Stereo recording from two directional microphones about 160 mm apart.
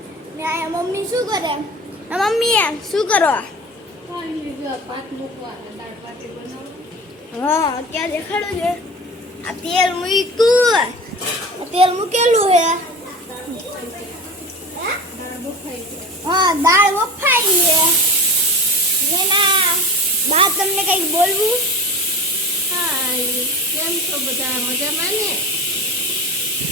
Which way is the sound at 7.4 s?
15° left (ahead or behind).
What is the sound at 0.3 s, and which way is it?
Child singing, 15° right (ahead or behind).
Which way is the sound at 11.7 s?
45° right (ahead or behind).